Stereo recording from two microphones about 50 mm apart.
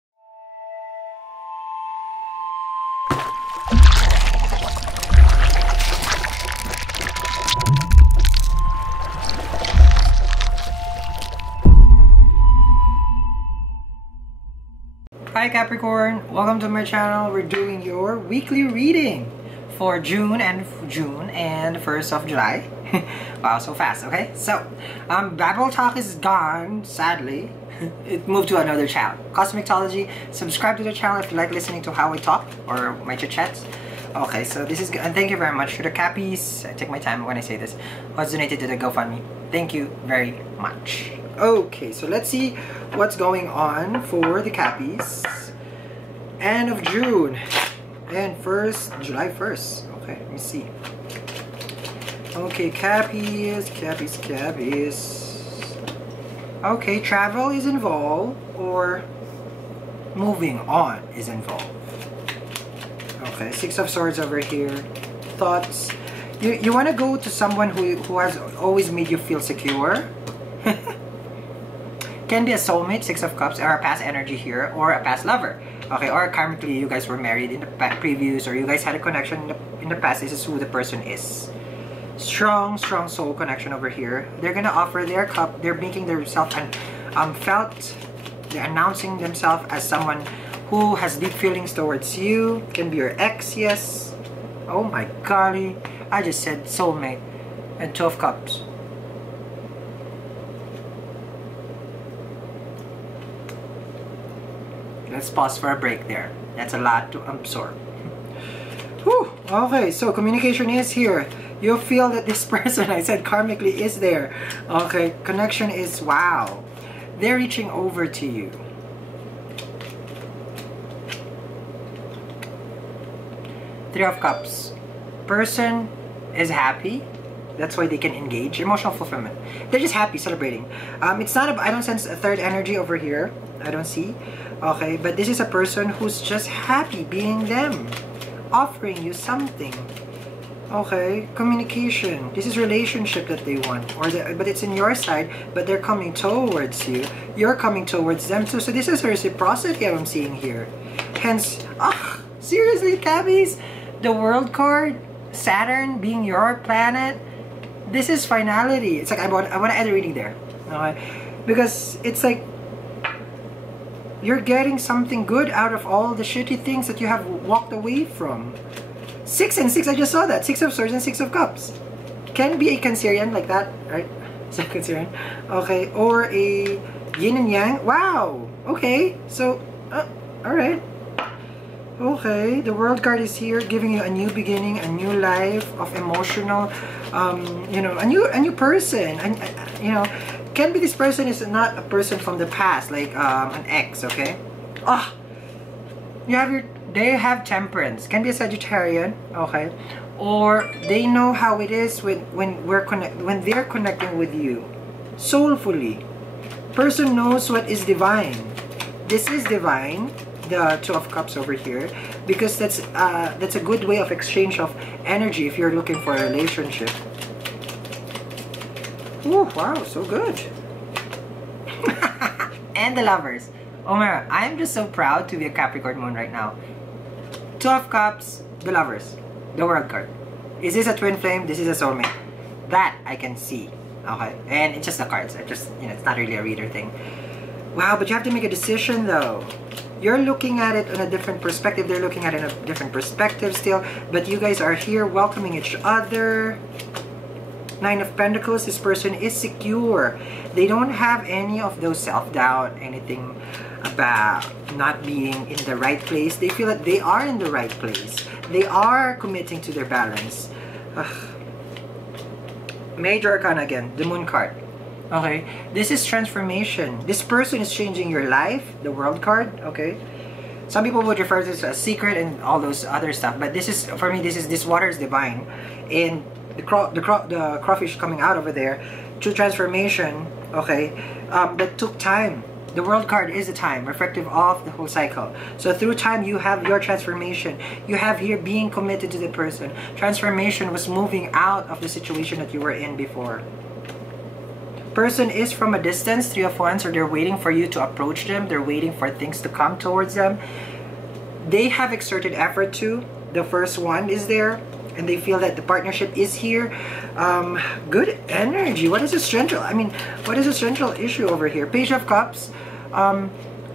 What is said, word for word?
Hi Capricorn! Welcome to my channel. We're doing your weekly reading for June and June and first of July. Wow, so fast. Okay, so um, Bible Talk is gone. Sadly, it moved to another channel, Cosmictology. Subscribe to the channel if you like listening to how I talk or my chit chats. Okay, so this is good, and thank you very much to the Cappies. I take my time when I say this. What's donated to the GoFundMe? Thank you very much. Okay, so let's see what's going on for the Cappies. End of June and first July first. Okay, let me see. Okay, Cappies, Cappies, Cappies. Okay, travel is involved or moving on is involved. Okay, Six of Swords over here. Thoughts. You you want to go to someone who who has always made you feel secure. Can be a soulmate, Six of Cups, or a past energy here, or a past lover. Okay, or karmically you guys were married in the previous, or you guys had a connection in the, in the past. This is who the person is. Strong, strong soul connection over here. They're gonna offer their cup. They're making themselves and um felt. They're announcing themselves as someone who has deep feelings towards you. Can be your ex, yes. Oh my golly, I just said soulmate and Two of Cups. Let's pause for a break there. That's a lot to absorb. Whew. Okay, so communication is here. You feel that this person, I said karmically, is there. Okay, connection is, wow. They're reaching over to you. Three of Cups. Person is happy. That's why they can engage. Emotional fulfillment. They're just happy, celebrating. Um, it's not a, I don't sense a third energy over here. I don't see. Okay, but this is a person who's just happy being them. Offering you something. Okay, communication. This is relationship that they want. or the, But it's in your side, but they're coming towards you. You're coming towards them too. So this is reciprocity I'm seeing here. Hence, ah, seriously, Cappies? The World card? Saturn being your planet? This is finality. It's like I want, I want to end the reading there. Okay? Because it's like You're getting something good out of all the shitty things that you have walked away from. Six and six, I just saw that. Six of Swords and Six of Cups. Can be a Cancerian like that, right? Is that Cancerian? Okay, or a Yin and Yang. Wow! Okay, so, uh, alright. Okay, the World card is here, giving you a new beginning, a new life of emotional, um, you know, a new, a new person. And, you know, can be this person is not a person from the past, like um, an ex, okay? Oh, you have your, they have temperance. Can be a Sagittarian, okay? Or they know how it is when when we're connect when they're connecting with you, soulfully. Person knows what is divine. This is divine, the Two of Cups over here, because that's uh, that's a good way of exchange of energy if you're looking for a relationship. Oh wow, so good. And the Lovers. Oh my, I'm just so proud to be a Capricorn moon right now. Two of Cups, the Lovers, the World card. Is this a twin flame? This is a soulmate. That I can see. Okay, and it's just the cards. I just, you know, it's not really a reader thing. Wow, but you have to make a decision though. You're looking at it in a different perspective. They're looking at it in a different perspective still. But you guys are here welcoming each other. Nine of Pentacles, this person is secure. They don't have any of those self-doubt, anything about not being in the right place. They feel that they are in the right place. They are committing to their balance. Ugh. Major Arcana again, the Moon card. Okay, this is transformation. This person is changing your life, the World card, okay? Some people would refer to this as secret and all those other stuff, but this is, for me, this is, this water is divine. And the craw, the craw, the crawfish coming out over there, true transformation, okay, um, that took time. The World card is a time, reflective of the whole cycle. So through time, you have your transformation. You have here being committed to the person. Transformation was moving out of the situation that you were in before. Person is from a distance, Three of Wands, or they're waiting for you to approach them. They're waiting for things to come towards them. They have exerted effort too. The first one is there. And they feel that the partnership is here. Um, good energy. What is the central? I mean, what is the central issue over here? Page of Cups. Um,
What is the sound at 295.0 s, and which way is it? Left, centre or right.
Speech, centre.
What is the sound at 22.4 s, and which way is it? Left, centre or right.
Speech, centre.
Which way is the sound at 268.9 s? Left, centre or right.
Centre.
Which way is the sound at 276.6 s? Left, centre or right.
Centre.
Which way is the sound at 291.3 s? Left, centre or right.
Centre.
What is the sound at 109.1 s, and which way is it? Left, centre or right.
Speech, centre.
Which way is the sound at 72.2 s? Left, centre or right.
Centre.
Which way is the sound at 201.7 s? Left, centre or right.
Centre.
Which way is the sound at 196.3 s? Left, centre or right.
Centre.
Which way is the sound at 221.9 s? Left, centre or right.
Centre.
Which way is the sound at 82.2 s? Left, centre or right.
Centre.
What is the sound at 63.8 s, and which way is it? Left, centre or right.
Speech, centre.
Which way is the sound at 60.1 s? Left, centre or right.
Centre.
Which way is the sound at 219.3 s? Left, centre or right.
Centre.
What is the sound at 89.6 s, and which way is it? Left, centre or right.
Speech, centre.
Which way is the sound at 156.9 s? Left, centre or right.
Centre.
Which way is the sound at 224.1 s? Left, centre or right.
Centre.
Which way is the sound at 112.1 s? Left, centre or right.
Centre.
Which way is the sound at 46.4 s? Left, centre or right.
Centre.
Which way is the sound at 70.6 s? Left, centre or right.
Centre.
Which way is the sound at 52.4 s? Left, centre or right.
Centre.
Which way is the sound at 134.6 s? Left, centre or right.
Centre.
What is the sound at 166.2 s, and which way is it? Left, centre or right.
Speech, centre.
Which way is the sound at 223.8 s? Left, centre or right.
Centre.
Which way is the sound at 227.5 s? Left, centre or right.
Centre.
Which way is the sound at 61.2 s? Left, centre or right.
Centre.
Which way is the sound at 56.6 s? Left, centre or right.
Centre.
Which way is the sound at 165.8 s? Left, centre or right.
Centre.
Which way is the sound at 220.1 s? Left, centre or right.
Centre.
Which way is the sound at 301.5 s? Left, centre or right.
Centre.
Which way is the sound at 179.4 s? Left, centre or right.
Centre.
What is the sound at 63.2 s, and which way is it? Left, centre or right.
Speech, centre.